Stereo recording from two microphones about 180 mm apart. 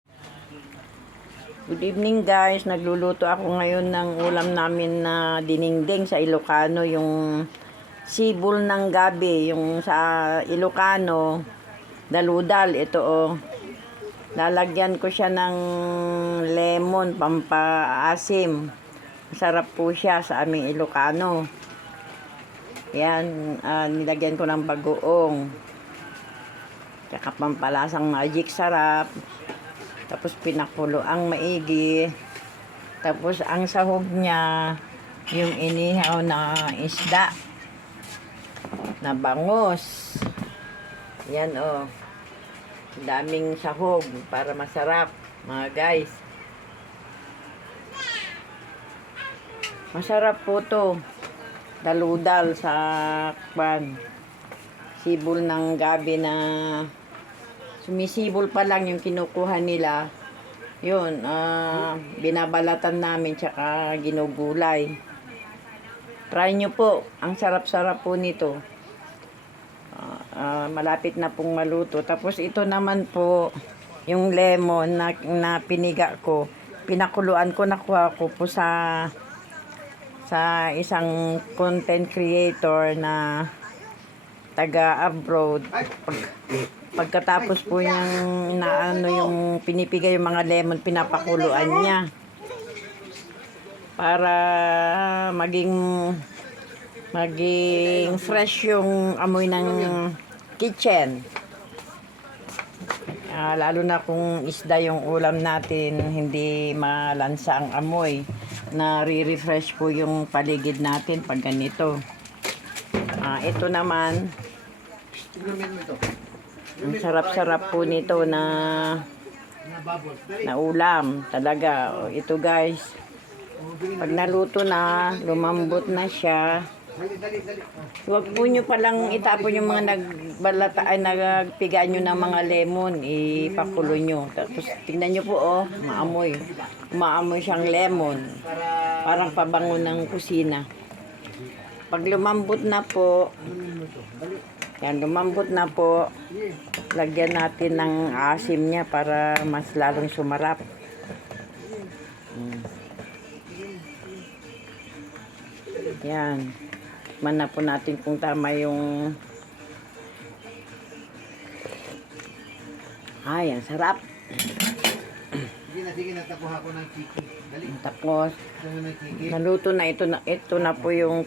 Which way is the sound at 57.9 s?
20° left (ahead or behind).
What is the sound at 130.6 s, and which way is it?
Speech, 25° left (ahead or behind).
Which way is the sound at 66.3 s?
10° left (ahead or behind).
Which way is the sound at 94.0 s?
20° left (ahead or behind).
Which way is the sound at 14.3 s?
15° left (ahead or behind).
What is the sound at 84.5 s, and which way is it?
Speech, 15° left (ahead or behind).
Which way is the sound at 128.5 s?
35° left (ahead or behind).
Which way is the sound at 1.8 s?
15° left (ahead or behind).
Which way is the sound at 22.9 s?
15° left (ahead or behind).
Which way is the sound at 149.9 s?
15° left (ahead or behind).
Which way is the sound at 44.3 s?
10° left (ahead or behind).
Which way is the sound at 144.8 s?
20° left (ahead or behind).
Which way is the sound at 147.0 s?
10° left (ahead or behind).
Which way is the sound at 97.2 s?
25° left (ahead or behind).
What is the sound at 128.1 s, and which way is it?
Speech, 35° left (ahead or behind).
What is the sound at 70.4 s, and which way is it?
Speech, 15° left (ahead or behind).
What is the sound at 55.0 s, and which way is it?
Speech, 20° left (ahead or behind).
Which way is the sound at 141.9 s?
25° left (ahead or behind).